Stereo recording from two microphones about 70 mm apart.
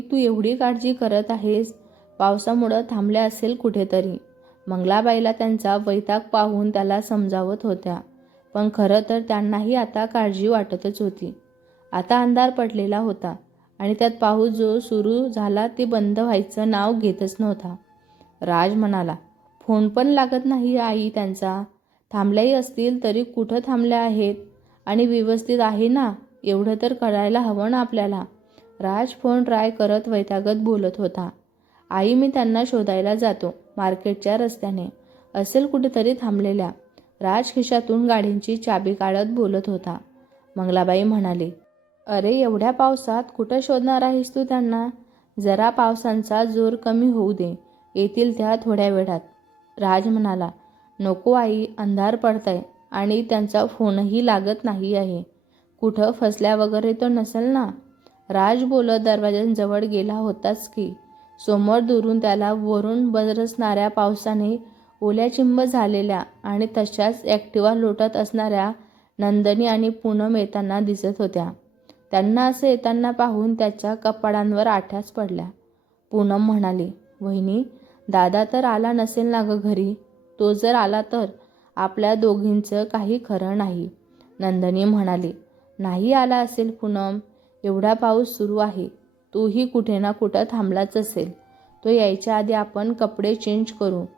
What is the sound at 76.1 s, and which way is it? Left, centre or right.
Speech, centre.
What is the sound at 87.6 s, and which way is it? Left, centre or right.
A woman's voice, right.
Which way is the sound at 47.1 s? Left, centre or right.
Right.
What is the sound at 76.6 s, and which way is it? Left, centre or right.
A woman's voice, right.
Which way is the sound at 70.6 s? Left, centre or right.
Right.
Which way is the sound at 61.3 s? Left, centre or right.
Centre.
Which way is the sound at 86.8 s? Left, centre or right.
Centre.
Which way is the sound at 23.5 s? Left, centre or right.
Right.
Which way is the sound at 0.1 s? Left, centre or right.
Right.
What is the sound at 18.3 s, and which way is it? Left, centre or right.
A woman's voice, right.